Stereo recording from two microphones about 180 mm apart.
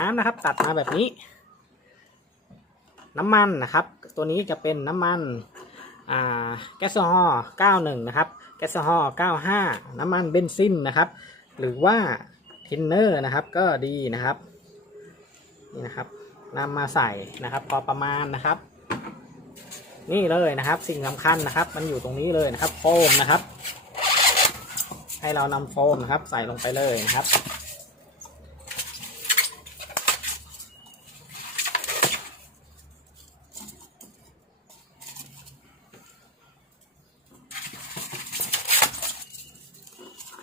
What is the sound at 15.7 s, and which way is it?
Speech, 20° left (ahead or behind).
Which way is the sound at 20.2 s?
10° left (ahead or behind).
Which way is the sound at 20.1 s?
15° left (ahead or behind).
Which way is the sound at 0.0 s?
10° left (ahead or behind).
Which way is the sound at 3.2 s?
15° left (ahead or behind).